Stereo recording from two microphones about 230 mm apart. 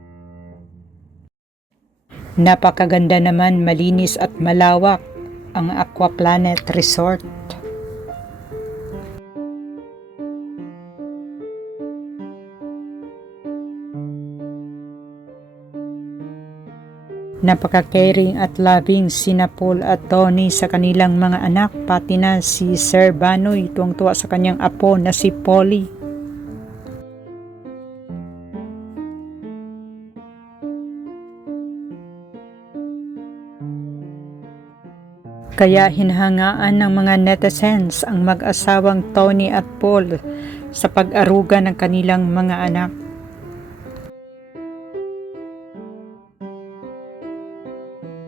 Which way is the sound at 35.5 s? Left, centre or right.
Centre.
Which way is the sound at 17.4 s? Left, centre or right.
Centre.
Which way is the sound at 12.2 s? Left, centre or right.
Right.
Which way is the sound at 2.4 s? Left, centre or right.
Centre.